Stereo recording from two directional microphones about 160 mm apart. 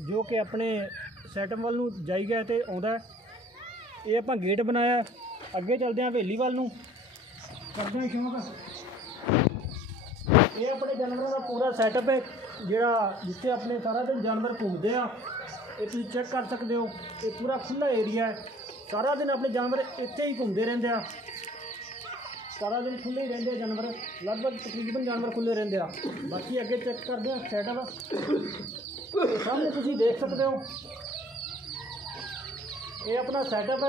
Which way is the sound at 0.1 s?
35° right (ahead or behind).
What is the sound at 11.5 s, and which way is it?
Speech, 15° right (ahead or behind).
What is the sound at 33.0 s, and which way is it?
Speech, 25° right (ahead or behind).